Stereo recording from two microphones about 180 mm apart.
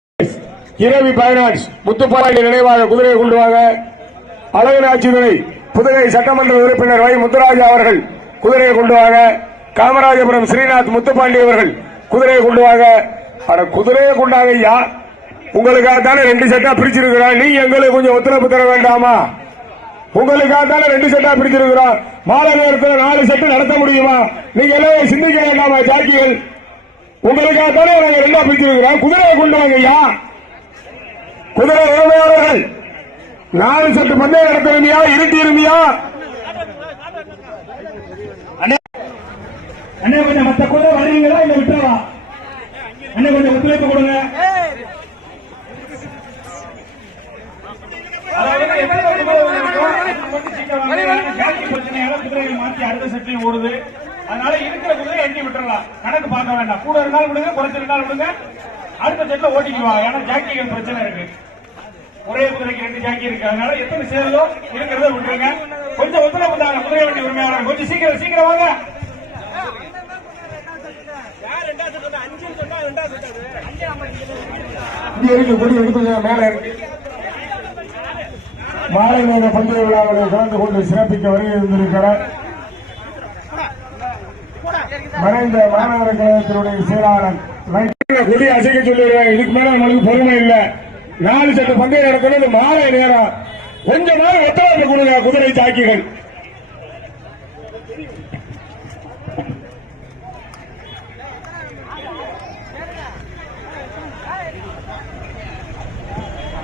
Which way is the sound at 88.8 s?
60° left (ahead or behind).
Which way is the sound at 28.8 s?
45° left (ahead or behind).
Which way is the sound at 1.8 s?
Centre (ahead or behind).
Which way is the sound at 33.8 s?
15° left (ahead or behind).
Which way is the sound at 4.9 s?
5° right (ahead or behind).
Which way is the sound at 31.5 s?
15° left (ahead or behind).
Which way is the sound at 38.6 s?
20° left (ahead or behind).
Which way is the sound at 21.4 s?
20° left (ahead or behind).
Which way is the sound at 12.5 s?
10° right (ahead or behind).